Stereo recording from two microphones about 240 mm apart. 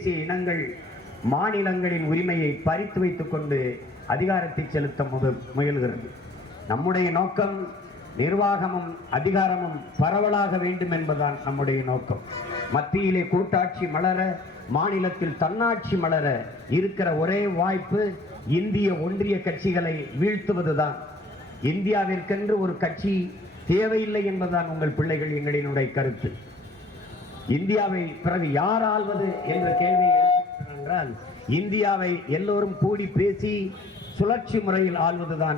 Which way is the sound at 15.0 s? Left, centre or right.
Centre.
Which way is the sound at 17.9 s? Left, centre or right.
Centre.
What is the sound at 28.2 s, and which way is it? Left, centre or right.
A man's voice, centre.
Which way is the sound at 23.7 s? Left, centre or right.
Centre.